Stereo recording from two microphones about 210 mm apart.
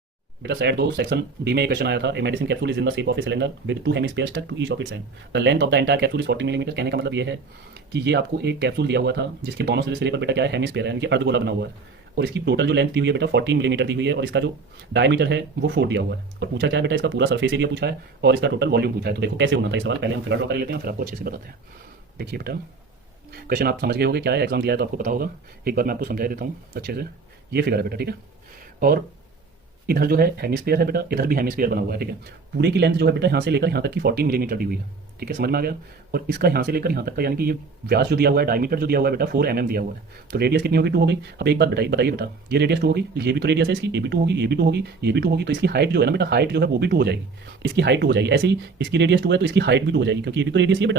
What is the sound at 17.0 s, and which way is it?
Speech, 55° right (ahead or behind).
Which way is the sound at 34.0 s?
50° right (ahead or behind).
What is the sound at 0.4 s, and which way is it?
Speech, 50° right (ahead or behind).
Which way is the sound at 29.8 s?
45° right (ahead or behind).